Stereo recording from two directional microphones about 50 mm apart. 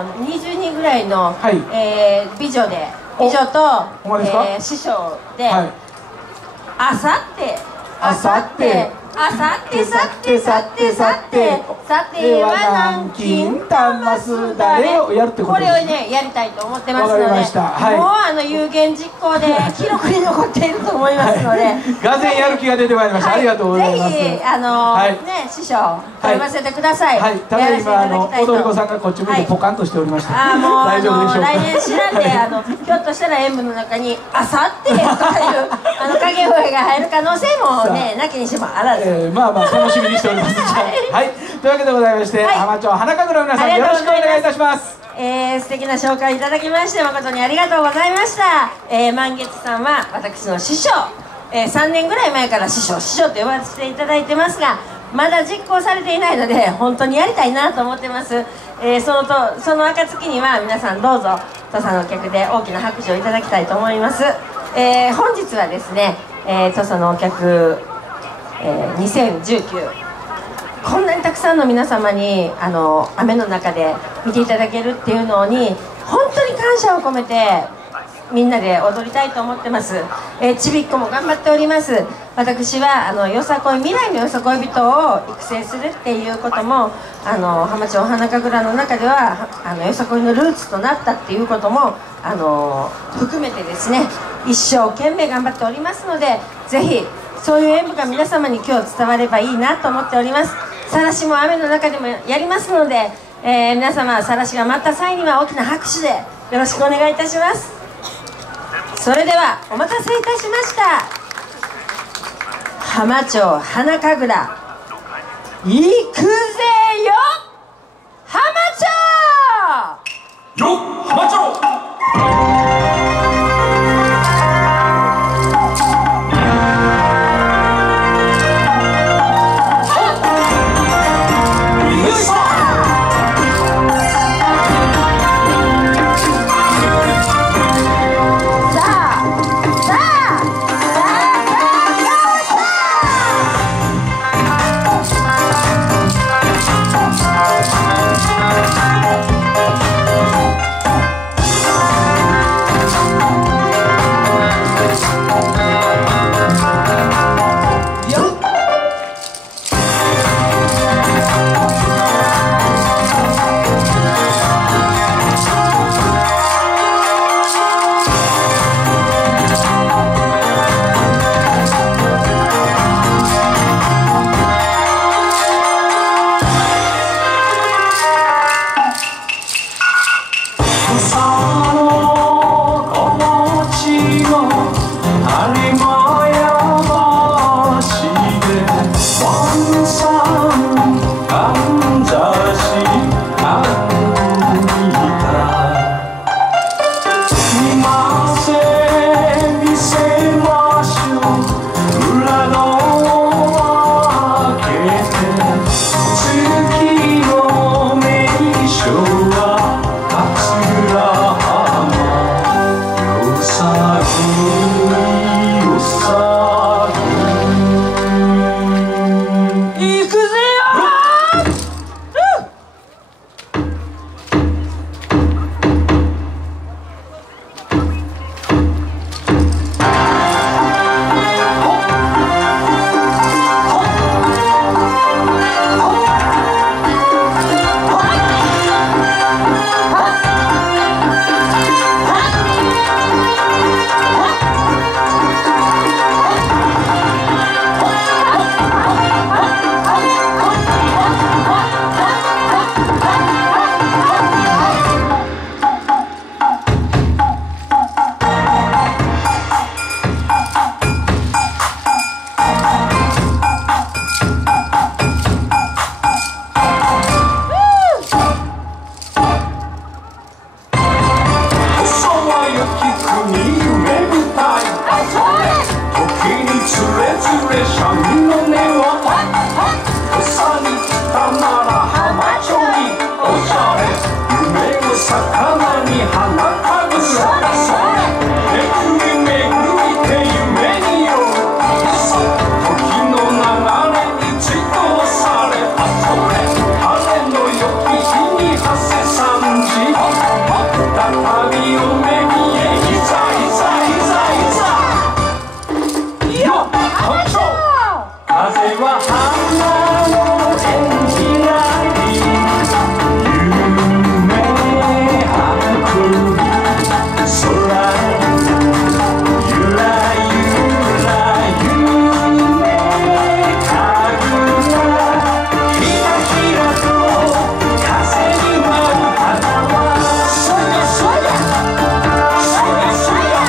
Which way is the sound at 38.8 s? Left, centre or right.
Centre.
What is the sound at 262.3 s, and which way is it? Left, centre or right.
Music, centre.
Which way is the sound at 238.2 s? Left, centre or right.
Centre.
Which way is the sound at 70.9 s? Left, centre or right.
Centre.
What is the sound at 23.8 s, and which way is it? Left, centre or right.
Speech, centre.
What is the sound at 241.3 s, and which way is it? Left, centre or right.
Music, centre.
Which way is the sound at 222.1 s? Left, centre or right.
Centre.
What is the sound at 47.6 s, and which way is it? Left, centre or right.
A woman's voice, centre.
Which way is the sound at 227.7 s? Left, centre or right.
Centre.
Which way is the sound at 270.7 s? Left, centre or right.
Centre.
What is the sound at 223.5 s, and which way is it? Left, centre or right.
Music, centre.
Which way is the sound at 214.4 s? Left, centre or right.
Centre.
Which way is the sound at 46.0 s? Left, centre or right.
Centre.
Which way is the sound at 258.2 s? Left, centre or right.
Centre.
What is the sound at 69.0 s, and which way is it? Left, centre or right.
A woman's voice, centre.